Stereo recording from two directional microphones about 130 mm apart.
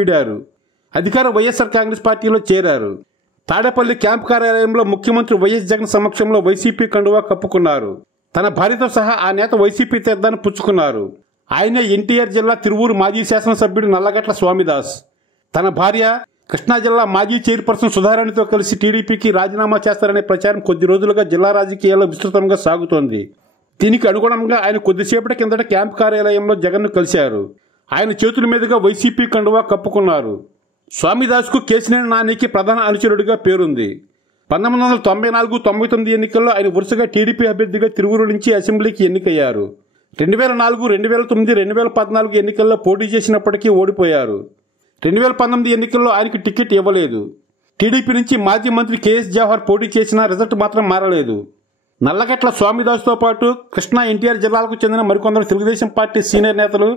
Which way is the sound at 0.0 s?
40° right (ahead or behind).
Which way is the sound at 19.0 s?
40° right (ahead or behind).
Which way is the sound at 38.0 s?
40° right (ahead or behind).